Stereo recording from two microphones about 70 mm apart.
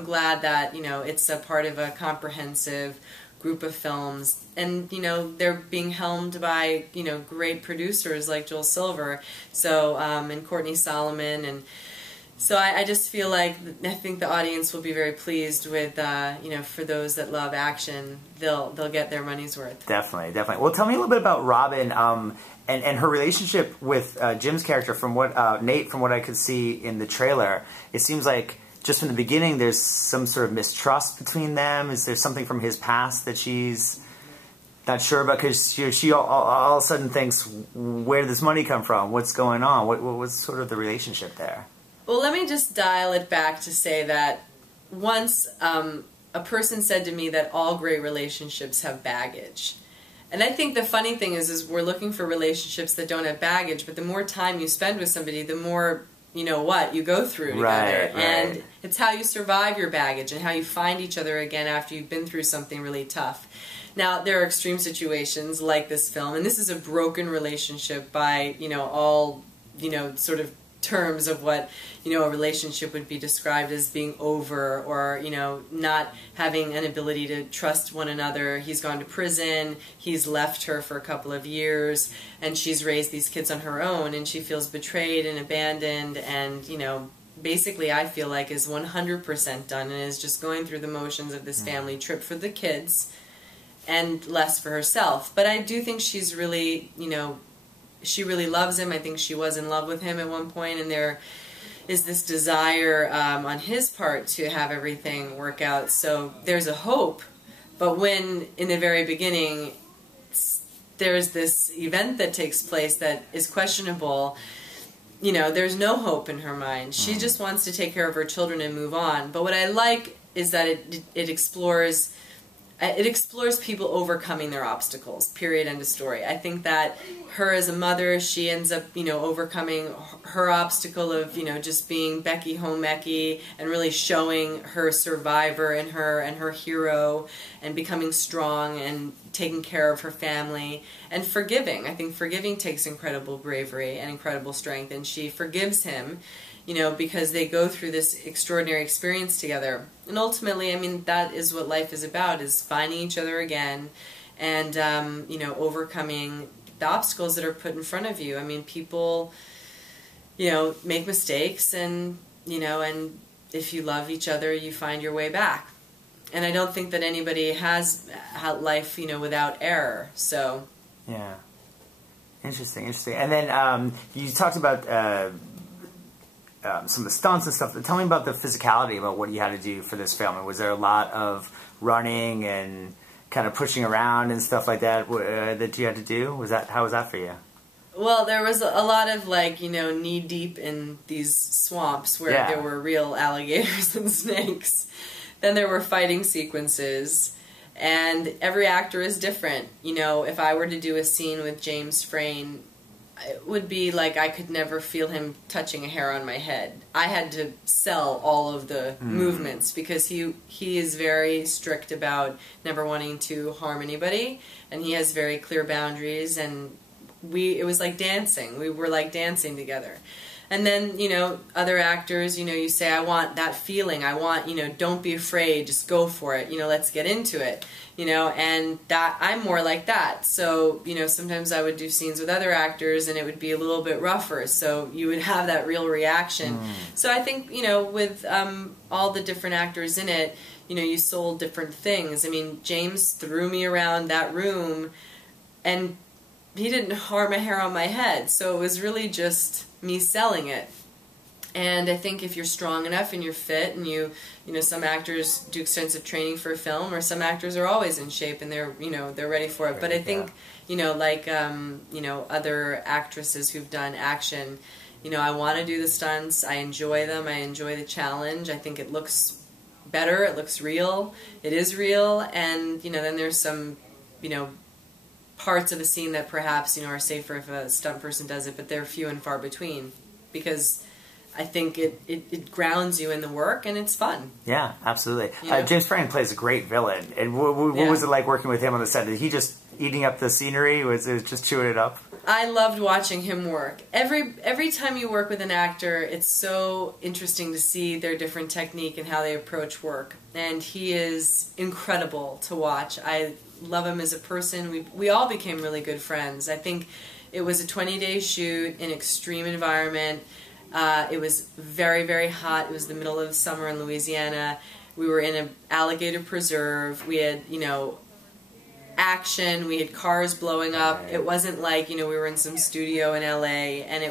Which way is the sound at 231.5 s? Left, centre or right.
Centre.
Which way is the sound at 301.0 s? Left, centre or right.
Centre.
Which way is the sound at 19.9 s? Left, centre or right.
Left.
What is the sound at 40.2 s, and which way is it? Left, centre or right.
Speech, left.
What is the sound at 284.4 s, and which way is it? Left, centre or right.
Speech, left.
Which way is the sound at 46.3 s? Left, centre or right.
Centre.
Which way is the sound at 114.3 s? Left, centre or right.
Centre.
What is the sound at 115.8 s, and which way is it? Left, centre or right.
Speech, centre.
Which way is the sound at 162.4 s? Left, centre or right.
Centre.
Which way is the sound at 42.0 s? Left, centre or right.
Centre.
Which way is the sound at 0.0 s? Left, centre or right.
Centre.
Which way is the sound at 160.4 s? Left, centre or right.
Centre.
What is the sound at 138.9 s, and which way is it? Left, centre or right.
Speech, centre.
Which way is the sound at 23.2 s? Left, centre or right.
Left.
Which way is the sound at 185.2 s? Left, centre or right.
Left.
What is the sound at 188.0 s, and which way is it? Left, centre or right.
Speech, centre.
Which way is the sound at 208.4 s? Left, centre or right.
Centre.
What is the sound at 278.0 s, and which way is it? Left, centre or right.
A woman's voice, centre.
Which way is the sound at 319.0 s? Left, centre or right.
Centre.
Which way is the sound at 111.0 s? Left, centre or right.
Centre.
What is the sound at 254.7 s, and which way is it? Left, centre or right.
A woman's voice, centre.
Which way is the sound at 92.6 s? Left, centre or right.
Centre.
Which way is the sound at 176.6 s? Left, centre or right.
Left.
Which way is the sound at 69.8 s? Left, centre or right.
Centre.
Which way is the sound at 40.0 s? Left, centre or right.
Left.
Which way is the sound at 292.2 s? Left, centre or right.
Centre.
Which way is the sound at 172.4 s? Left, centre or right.
Left.